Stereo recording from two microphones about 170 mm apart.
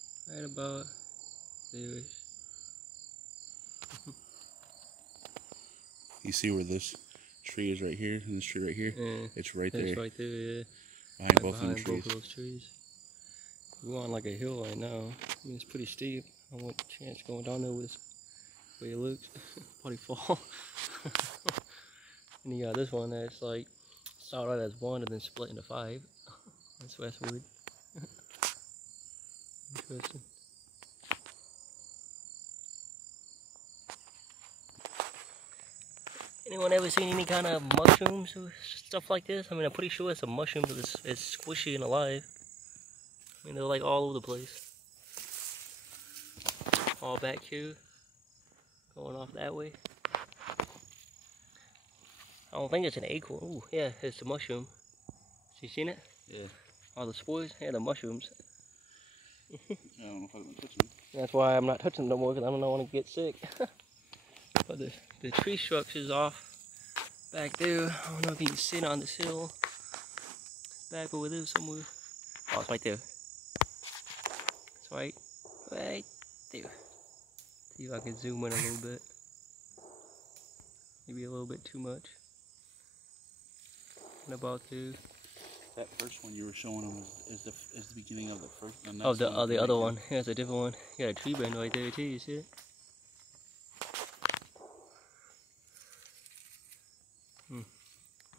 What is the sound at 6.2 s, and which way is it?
Cricket, 55° right (ahead or behind).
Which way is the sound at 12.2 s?
5° right (ahead or behind).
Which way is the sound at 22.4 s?
5° right (ahead or behind).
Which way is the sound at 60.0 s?
40° left (ahead or behind).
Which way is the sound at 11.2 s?
50° right (ahead or behind).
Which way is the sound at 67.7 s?
5° right (ahead or behind).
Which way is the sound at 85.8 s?
35° right (ahead or behind).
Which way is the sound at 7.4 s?
50° right (ahead or behind).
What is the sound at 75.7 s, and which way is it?
Cricket, 5° right (ahead or behind).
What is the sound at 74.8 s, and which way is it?
Insect, 5° right (ahead or behind).